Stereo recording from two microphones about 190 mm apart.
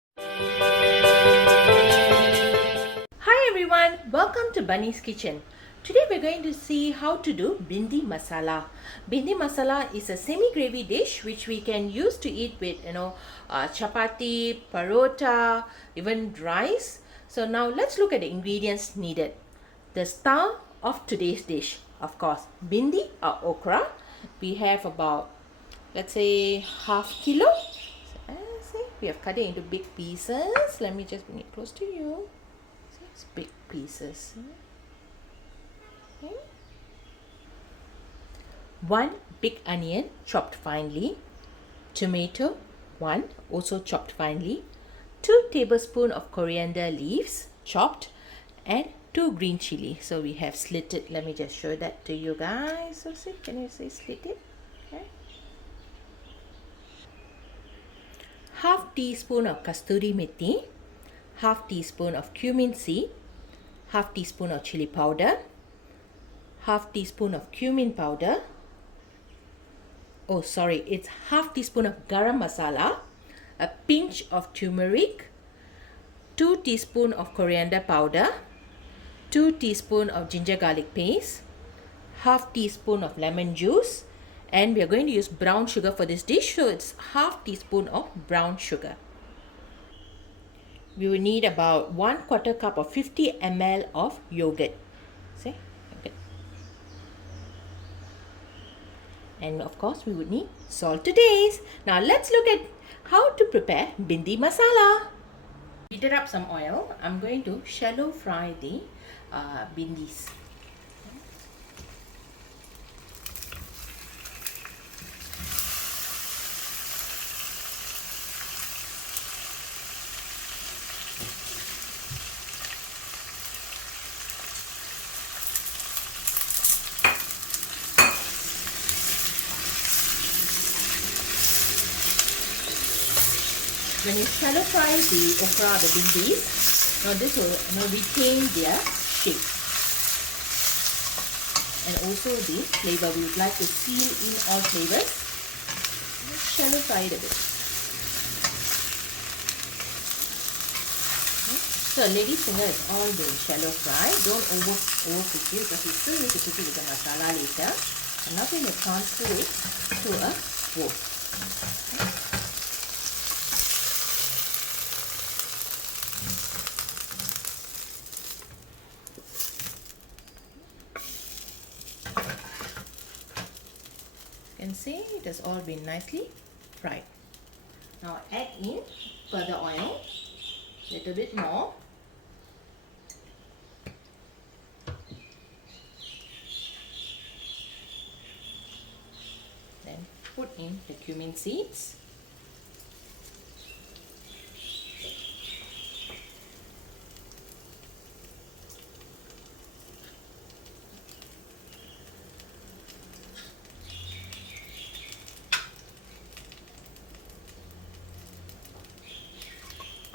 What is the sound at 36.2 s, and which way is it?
A woman's voice, 20° left (ahead or behind).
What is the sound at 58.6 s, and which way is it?
A woman's voice, 50° left (ahead or behind).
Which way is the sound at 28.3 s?
15° left (ahead or behind).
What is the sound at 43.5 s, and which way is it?
Speech, 35° left (ahead or behind).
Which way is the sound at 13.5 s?
5° right (ahead or behind).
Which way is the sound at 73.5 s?
60° left (ahead or behind).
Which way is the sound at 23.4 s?
20° left (ahead or behind).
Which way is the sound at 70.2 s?
45° left (ahead or behind).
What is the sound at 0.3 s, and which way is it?
Music, centre (ahead or behind).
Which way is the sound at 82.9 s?
30° left (ahead or behind).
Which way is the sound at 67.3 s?
40° left (ahead or behind).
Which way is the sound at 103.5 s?
35° left (ahead or behind).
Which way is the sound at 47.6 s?
30° left (ahead or behind).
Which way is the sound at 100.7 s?
40° left (ahead or behind).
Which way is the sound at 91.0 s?
35° left (ahead or behind).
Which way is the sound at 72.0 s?
30° left (ahead or behind).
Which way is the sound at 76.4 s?
70° left (ahead or behind).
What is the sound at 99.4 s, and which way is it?
Speech, 25° left (ahead or behind).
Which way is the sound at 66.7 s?
55° left (ahead or behind).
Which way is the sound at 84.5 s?
55° left (ahead or behind).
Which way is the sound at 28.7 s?
15° left (ahead or behind).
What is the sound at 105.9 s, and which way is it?
Speech, 70° left (ahead or behind).